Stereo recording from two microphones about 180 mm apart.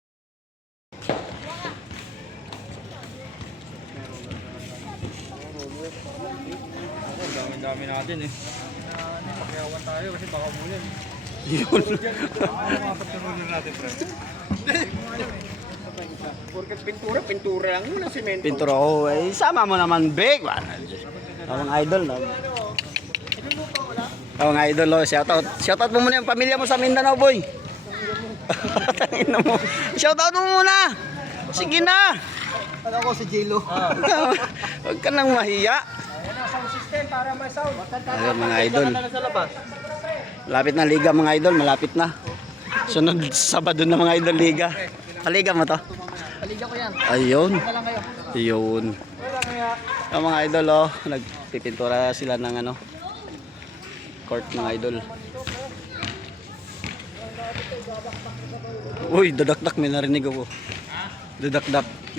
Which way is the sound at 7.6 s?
65° right (ahead or behind).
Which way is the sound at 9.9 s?
60° right (ahead or behind).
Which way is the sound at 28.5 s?
5° right (ahead or behind).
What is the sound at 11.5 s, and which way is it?
Speech, 15° left (ahead or behind).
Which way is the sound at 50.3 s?
Centre (ahead or behind).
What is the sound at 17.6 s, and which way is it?
Speech, 70° right (ahead or behind).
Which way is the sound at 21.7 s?
15° right (ahead or behind).